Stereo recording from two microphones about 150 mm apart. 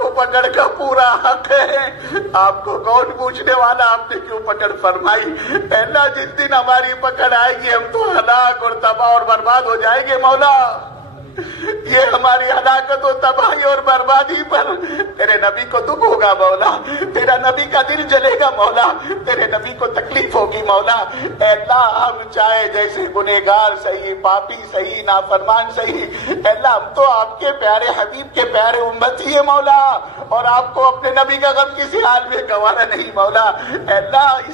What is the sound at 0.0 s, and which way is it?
A man's voice, 25° left (ahead or behind).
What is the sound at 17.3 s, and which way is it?
Speech, 30° left (ahead or behind).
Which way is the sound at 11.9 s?
25° left (ahead or behind).